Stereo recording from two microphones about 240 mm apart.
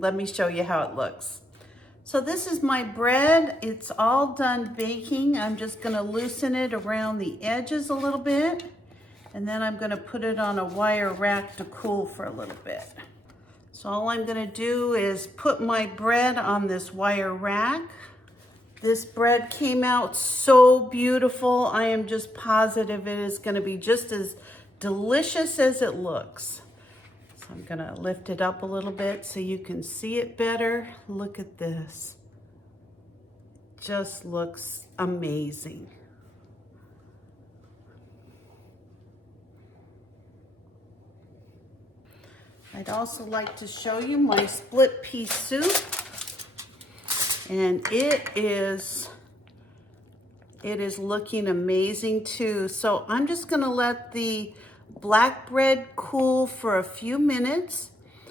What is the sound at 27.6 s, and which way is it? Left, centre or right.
Speech, centre.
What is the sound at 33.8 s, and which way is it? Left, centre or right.
A woman's voice, centre.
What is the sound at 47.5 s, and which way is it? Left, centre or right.
Speech, centre.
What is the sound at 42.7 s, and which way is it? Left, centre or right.
Speech, centre.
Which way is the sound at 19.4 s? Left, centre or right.
Centre.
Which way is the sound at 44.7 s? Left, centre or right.
Centre.